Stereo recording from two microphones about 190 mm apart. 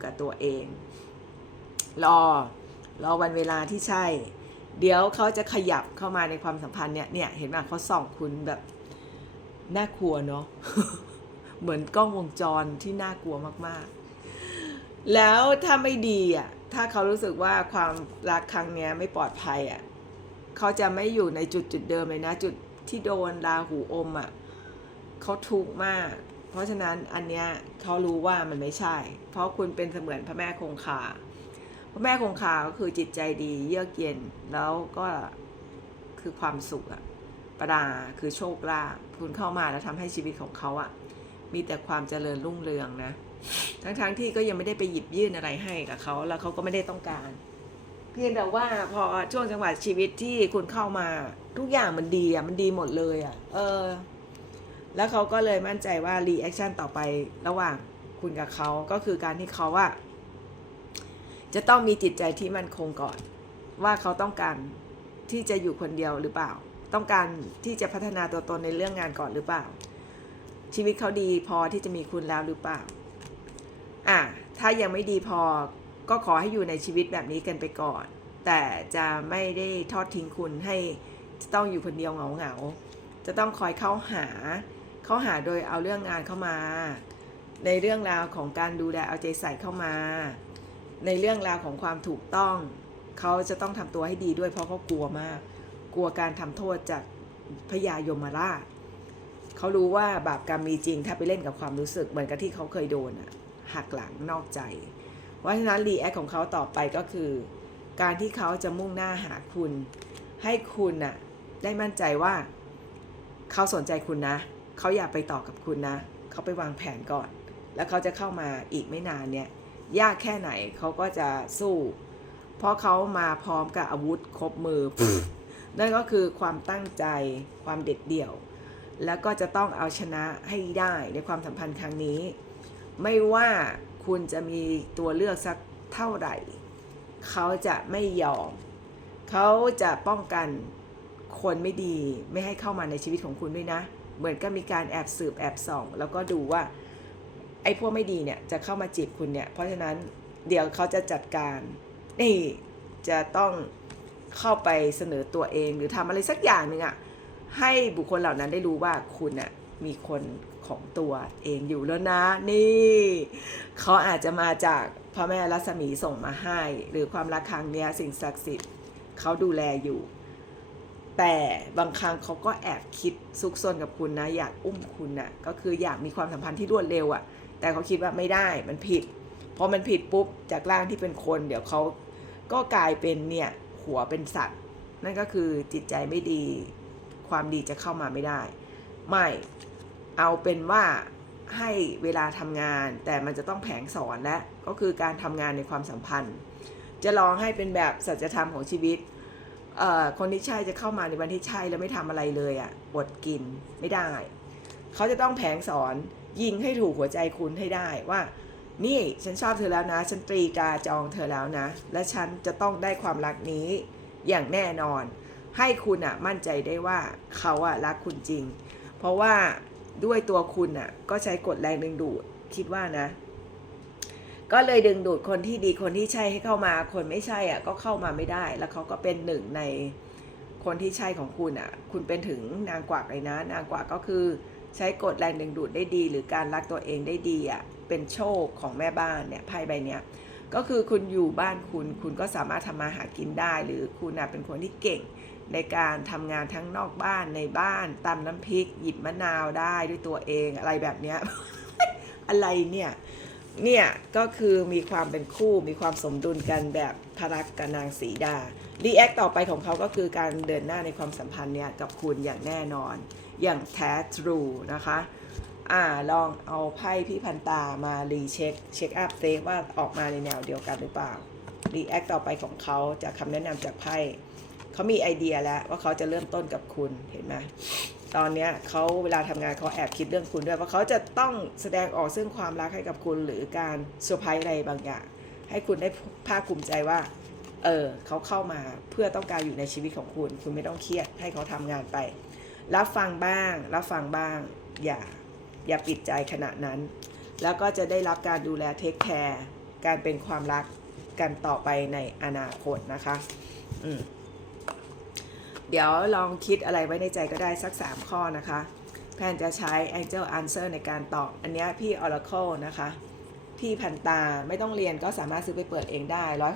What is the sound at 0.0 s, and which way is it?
A woman's voice, 15° left (ahead or behind).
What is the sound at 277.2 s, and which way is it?
Speech, 20° left (ahead or behind).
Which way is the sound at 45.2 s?
10° left (ahead or behind).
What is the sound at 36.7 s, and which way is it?
Speech, 15° left (ahead or behind).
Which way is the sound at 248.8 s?
10° left (ahead or behind).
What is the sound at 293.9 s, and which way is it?
A woman's voice, 15° left (ahead or behind).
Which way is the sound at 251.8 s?
15° left (ahead or behind).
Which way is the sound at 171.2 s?
20° left (ahead or behind).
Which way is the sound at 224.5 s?
10° left (ahead or behind).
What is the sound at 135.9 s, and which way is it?
Speech, 10° left (ahead or behind).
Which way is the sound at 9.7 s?
20° left (ahead or behind).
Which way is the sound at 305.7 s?
20° left (ahead or behind).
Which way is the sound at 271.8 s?
20° left (ahead or behind).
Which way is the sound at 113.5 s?
15° left (ahead or behind).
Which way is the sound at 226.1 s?
10° left (ahead or behind).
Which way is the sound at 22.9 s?
15° left (ahead or behind).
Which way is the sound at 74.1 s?
15° left (ahead or behind).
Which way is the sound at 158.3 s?
15° left (ahead or behind).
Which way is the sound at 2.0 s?
20° left (ahead or behind).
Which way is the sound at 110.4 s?
20° left (ahead or behind).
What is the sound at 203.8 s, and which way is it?
A woman's voice, 15° left (ahead or behind).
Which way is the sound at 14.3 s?
20° left (ahead or behind).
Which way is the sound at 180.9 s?
15° left (ahead or behind).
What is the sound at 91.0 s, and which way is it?
Speech, 20° left (ahead or behind).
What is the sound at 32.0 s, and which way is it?
Speech, 15° left (ahead or behind).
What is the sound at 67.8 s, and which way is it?
A woman's voice, 15° left (ahead or behind).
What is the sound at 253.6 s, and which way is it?
A woman's voice, 20° left (ahead or behind).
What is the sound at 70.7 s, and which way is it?
A woman's voice, 15° left (ahead or behind).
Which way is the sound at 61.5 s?
15° left (ahead or behind).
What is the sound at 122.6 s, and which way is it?
A woman's voice, 15° left (ahead or behind).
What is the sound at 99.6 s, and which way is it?
Speech, 15° left (ahead or behind).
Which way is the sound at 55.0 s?
20° left (ahead or behind).